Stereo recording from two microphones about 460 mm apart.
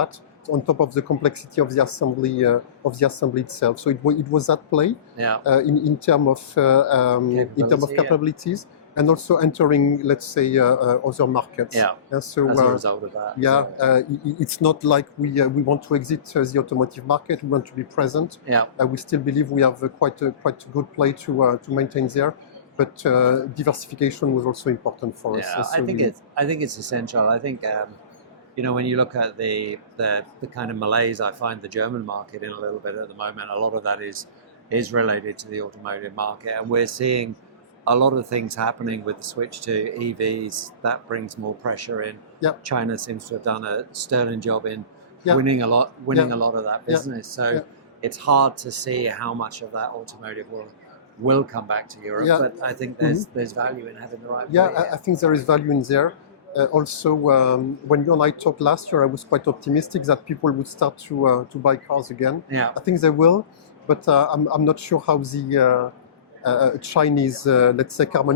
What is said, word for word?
on top of the complexity of the assembly uh, of the assembly itself. So it, it was at play yeah. uh, in in terms of uh, um, in terms of capabilities. Yeah. And also entering, let's say, uh, uh, other markets. Yeah. Uh, so, As a uh, result of that. Yeah. Uh, it's not like we uh, we want to exit uh, the automotive market. We want to be present. Yeah. Uh, we still believe we have uh, quite a quite a good play to uh, to maintain there. But uh, diversification was also important for us. Yeah, so I think we, it's I think it's essential. I think um, you know, when you look at the, the the kind of malaise I find the German market in a little bit at the moment, a lot of that is is related to the automotive market, and we're seeing a lot of things happening with the switch to E Vs. That brings more pressure in. Yep. China seems to have done a sterling job in yep. winning a lot, winning yep. a lot of that business. Yep. So yep. it's hard to see how much of that automotive will will come back to Europe. Yeah. But I think there's mm-hmm. there's value in having the right. Yeah, I, I think there is value in there. Uh, also, um, when you and I talked last year, I was quite optimistic that people would start to uh, to buy cars again. Yeah. I think they will, but uh, I'm I'm not sure how the uh, Uh, Chinese, uh, let's say, car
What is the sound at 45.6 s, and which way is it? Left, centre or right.
Speech, right.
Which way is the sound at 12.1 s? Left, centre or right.
Left.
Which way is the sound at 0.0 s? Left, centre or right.
Left.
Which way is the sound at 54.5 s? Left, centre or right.
Left.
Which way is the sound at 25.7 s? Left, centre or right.
Right.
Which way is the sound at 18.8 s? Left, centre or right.
Left.